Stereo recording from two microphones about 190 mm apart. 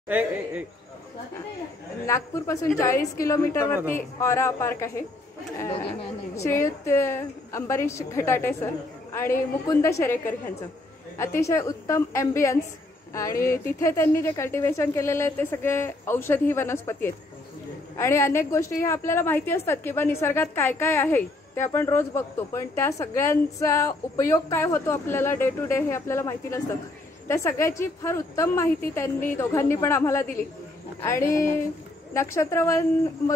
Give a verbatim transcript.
नागपूर पासून चाळीस किलोमीटर वरती औरा पार्क आहे। श्रीयुत अंबरीश खटाटे सर आणि मुकुंद शेरेकर यांचं अतिशय उत्तम ॲम्बियन्स आणि तिथे त्यांनी जे कल्टिवेशन केलेले आहे ते सगळे औषधी वनस्पती आहेत आणि अनेक गोष्टी ह्या आपल्याला माहिती असतात की बा निसर्गात काय काय आहे ते आपण रोज बघतो, पण त्या सगळ्यांचा उपयोग काय होतो आपल्याला डे टू डे हे आपल्याला माहिती नसतं। त्या सगळ्याची फार उत्तम माहिती त्यांनी दोघांनी पण आम्हाला दिली आणि नक्षत्रवन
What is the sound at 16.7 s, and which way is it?
A woman's voice, 10° left (ahead or behind).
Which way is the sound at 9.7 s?
15° left (ahead or behind).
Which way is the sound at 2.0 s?
15° left (ahead or behind).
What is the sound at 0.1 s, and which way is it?
A man's voice, 10° right (ahead or behind).